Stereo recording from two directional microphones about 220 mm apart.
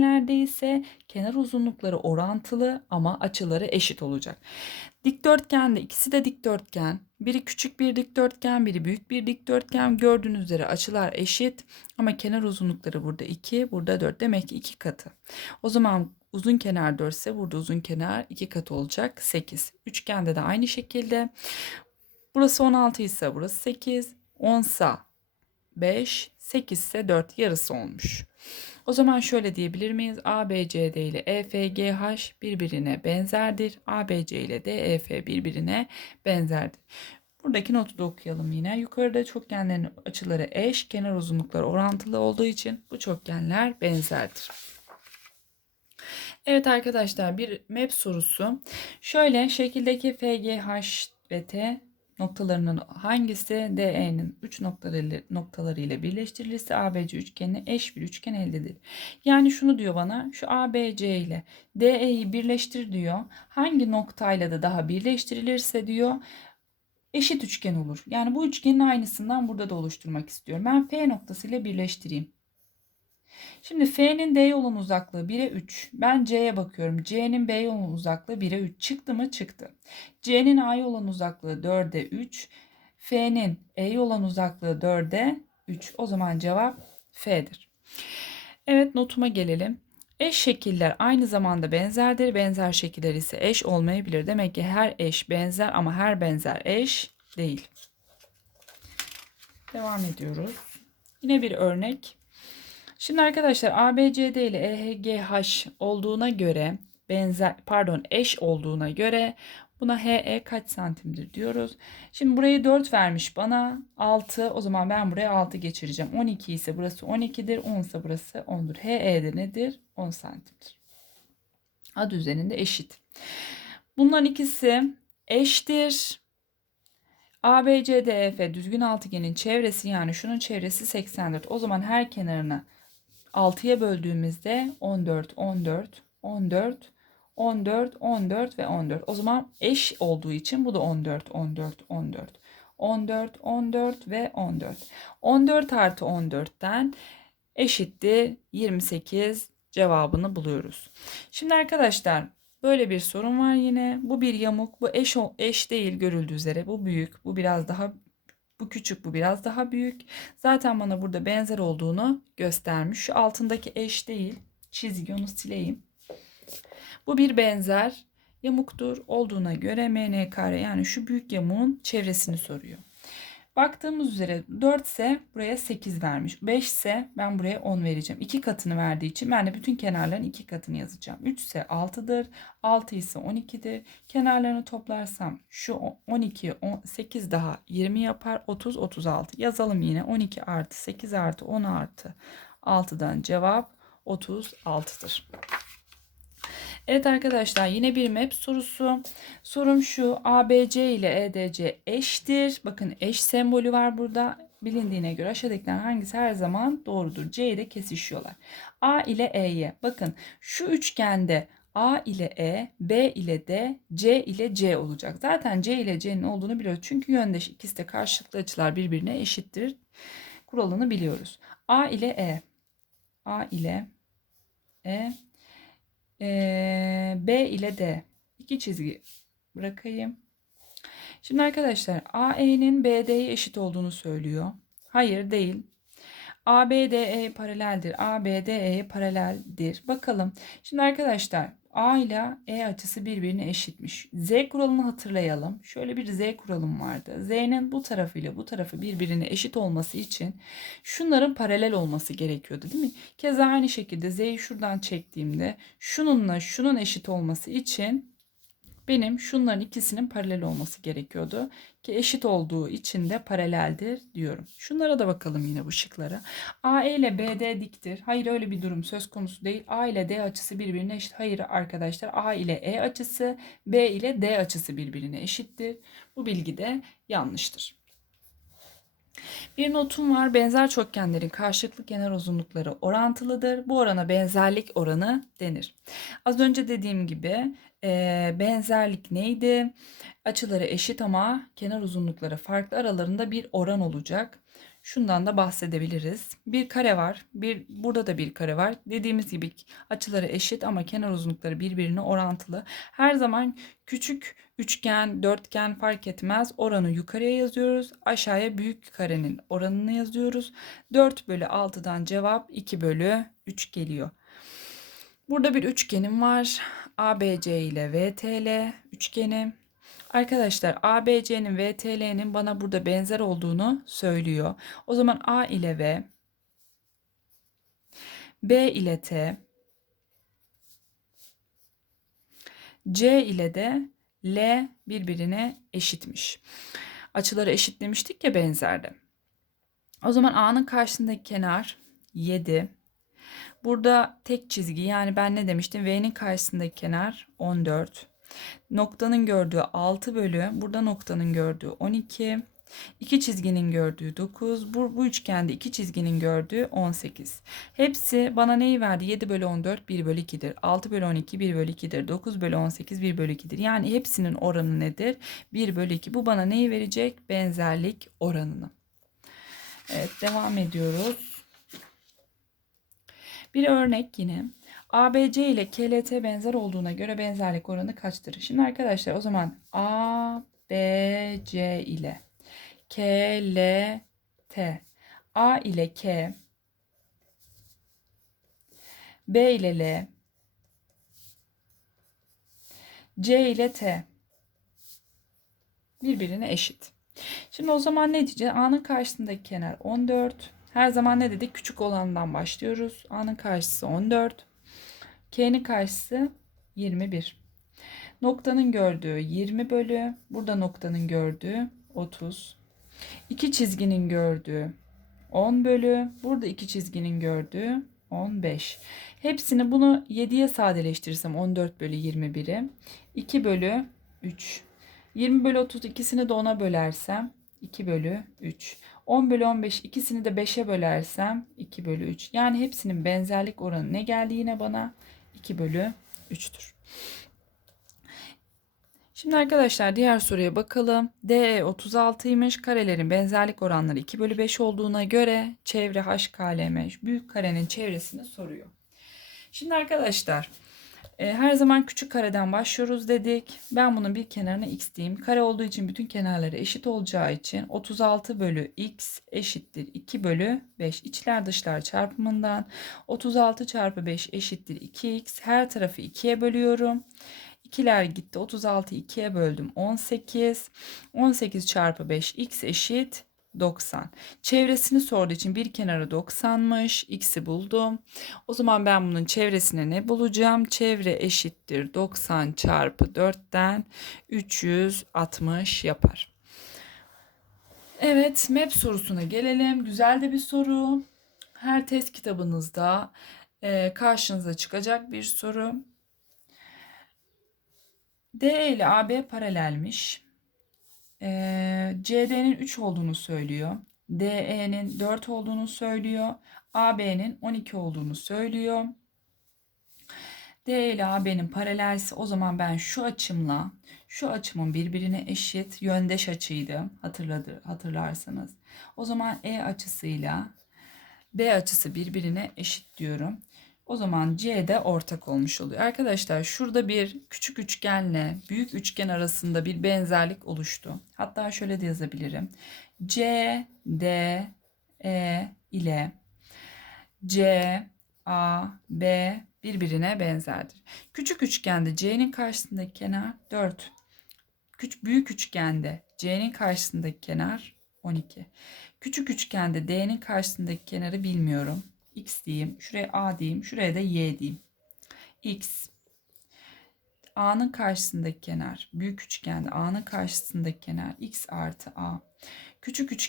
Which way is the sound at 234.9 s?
40° left (ahead or behind).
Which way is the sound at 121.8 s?
30° left (ahead or behind).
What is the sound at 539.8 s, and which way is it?
Speech, 50° left (ahead or behind).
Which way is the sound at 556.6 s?
45° left (ahead or behind).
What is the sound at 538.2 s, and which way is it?
Speech, 40° left (ahead or behind).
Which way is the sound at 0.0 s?
35° left (ahead or behind).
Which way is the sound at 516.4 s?
40° left (ahead or behind).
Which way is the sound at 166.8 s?
40° left (ahead or behind).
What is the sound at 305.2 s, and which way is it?
Speech, 40° left (ahead or behind).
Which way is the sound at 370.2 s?
35° left (ahead or behind).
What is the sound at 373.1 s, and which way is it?
Speech, 35° left (ahead or behind).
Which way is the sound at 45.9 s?
50° left (ahead or behind).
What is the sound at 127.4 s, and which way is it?
A woman's voice, 40° left (ahead or behind).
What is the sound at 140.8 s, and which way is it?
Speech, 30° left (ahead or behind).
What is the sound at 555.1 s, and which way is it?
Whispering, 45° left (ahead or behind).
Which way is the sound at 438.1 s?
40° left (ahead or behind).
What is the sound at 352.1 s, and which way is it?
Speech, 50° left (ahead or behind).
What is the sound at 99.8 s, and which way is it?
Speech, 25° left (ahead or behind).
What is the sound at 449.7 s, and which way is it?
Speech, 40° left (ahead or behind).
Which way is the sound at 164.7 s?
30° left (ahead or behind).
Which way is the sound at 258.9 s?
35° left (ahead or behind).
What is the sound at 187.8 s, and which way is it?
A woman's voice, 40° left (ahead or behind).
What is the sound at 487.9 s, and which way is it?
Speech, 45° left (ahead or behind).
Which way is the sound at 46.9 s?
45° left (ahead or behind).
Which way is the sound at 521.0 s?
50° left (ahead or behind).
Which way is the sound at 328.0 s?
45° left (ahead or behind).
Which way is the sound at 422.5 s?
30° left (ahead or behind).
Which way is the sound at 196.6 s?
40° left (ahead or behind).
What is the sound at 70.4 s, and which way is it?
Speech, 30° left (ahead or behind).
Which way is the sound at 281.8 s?
45° left (ahead or behind).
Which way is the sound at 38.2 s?
35° left (ahead or behind).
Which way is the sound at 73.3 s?
30° left (ahead or behind).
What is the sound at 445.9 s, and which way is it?
Speech, 40° left (ahead or behind).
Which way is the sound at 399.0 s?
35° left (ahead or behind).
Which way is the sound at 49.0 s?
30° left (ahead or behind).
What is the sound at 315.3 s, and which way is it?
Speech, 40° left (ahead or behind).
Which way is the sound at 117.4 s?
35° left (ahead or behind).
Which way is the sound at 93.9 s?
45° left (ahead or behind).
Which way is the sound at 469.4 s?
45° left (ahead or behind).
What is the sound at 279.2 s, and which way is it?
A woman's voice, 35° left (ahead or behind).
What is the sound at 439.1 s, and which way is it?
Speech, 45° left (ahead or behind).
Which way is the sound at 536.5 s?
40° left (ahead or behind).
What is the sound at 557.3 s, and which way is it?
Speech, 45° left (ahead or behind).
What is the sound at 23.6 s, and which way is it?
Speech, 45° left (ahead or behind).